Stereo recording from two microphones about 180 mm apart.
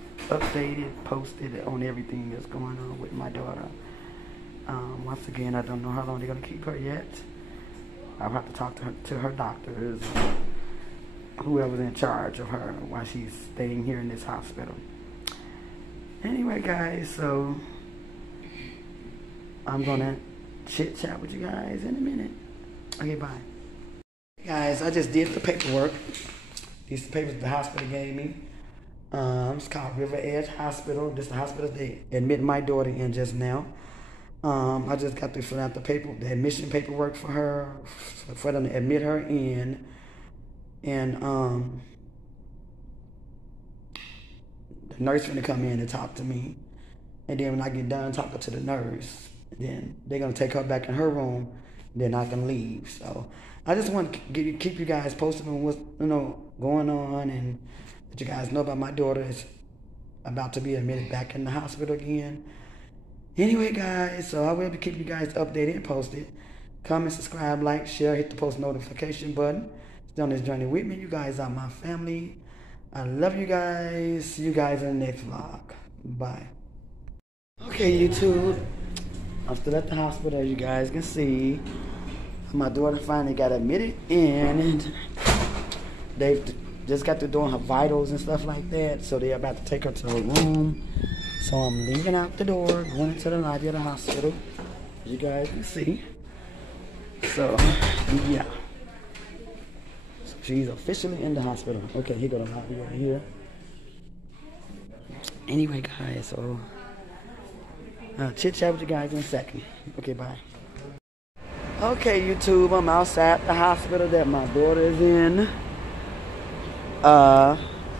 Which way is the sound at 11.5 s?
5° left (ahead or behind).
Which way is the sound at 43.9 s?
10° left (ahead or behind).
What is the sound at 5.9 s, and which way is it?
A man's voice, 10° right (ahead or behind).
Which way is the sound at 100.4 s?
20° left (ahead or behind).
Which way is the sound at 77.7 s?
10° left (ahead or behind).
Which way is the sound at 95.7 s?
5° right (ahead or behind).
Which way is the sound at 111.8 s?
15° left (ahead or behind).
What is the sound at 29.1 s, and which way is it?
A man's voice, 5° left (ahead or behind).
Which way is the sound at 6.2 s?
10° left (ahead or behind).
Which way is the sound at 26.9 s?
5° right (ahead or behind).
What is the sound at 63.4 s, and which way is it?
A man's voice, 10° left (ahead or behind).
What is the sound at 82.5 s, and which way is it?
Speech, 20° left (ahead or behind).